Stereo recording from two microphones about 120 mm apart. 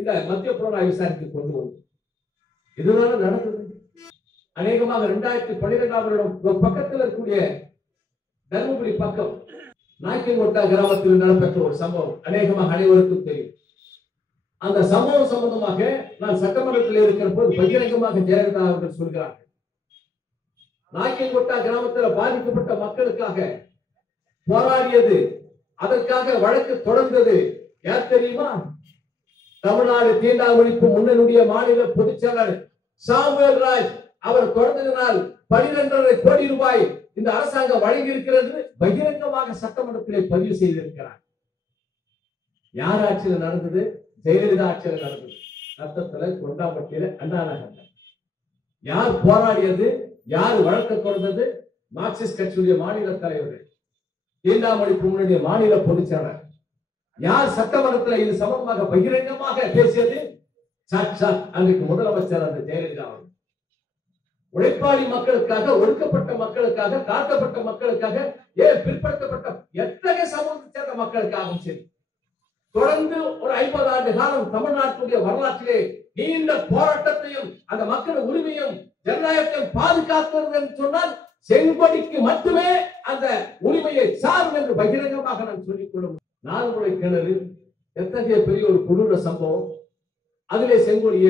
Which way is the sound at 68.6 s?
30° left (ahead or behind).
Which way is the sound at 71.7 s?
25° left (ahead or behind).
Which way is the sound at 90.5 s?
30° left (ahead or behind).